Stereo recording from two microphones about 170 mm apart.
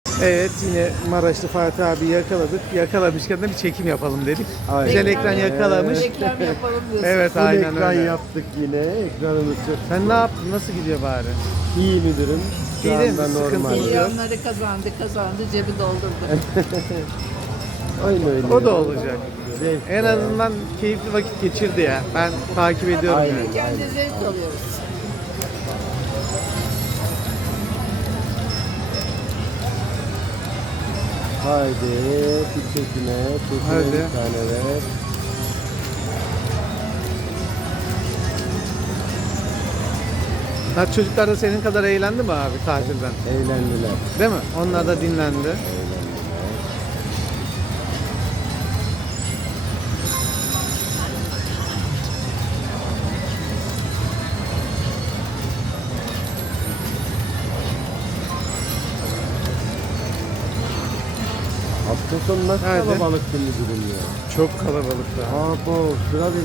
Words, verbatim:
Evet, yine Maraşlı Fatih abi yakaladık. Yakalamışken de bir çekim yapalım dedik. Aynen. Güzel ekran yakalamış. Reklam yapalım diyorsun. Evet, aynen öyle. Ekran yaptık yine. Ekranımız çok. Sen ne yaptın? Nasıl gidiyor bari? İyi müdürüm. İyi değil mi? Sıkıntı yok. Milyonları kazandı, kazandı, cebi doldurdu. Öyle öyle. O da olacak. Zevk en ya. Azından keyifli vakit geçirdi ya. Ben takip ediyorum. Aynen, yani. Kendi zevk alıyoruz. Haydi bir çekime, çekime bir tane ver. Ha, çocuklar da senin kadar eğlendi mi abi tatilden? Eğlendiler. Değil mi? Onlar da dinlendi. Eğlendiler. Hafta sonu nasıl kalabalıktı müdürüm ya? Çok kalabalıktı. Aa, bu sıra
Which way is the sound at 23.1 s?
40° right (ahead or behind).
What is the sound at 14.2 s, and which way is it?
Speech, 45° right (ahead or behind).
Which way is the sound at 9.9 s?
5° left (ahead or behind).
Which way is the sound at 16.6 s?
25° right (ahead or behind).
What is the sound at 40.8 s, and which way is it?
Speech, centre (ahead or behind).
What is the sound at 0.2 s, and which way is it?
Speech, centre (ahead or behind).